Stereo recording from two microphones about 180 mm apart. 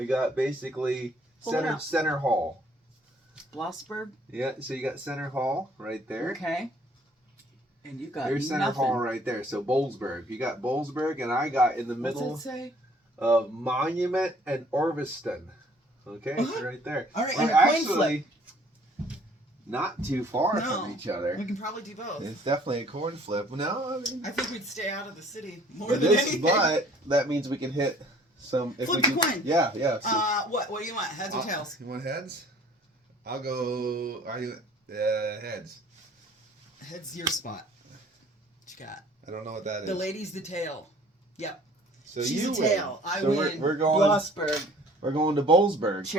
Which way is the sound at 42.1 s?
40° right (ahead or behind).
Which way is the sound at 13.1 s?
10° right (ahead or behind).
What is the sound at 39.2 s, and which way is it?
Speech, 45° right (ahead or behind).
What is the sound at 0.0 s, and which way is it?
A man's voice, 5° right (ahead or behind).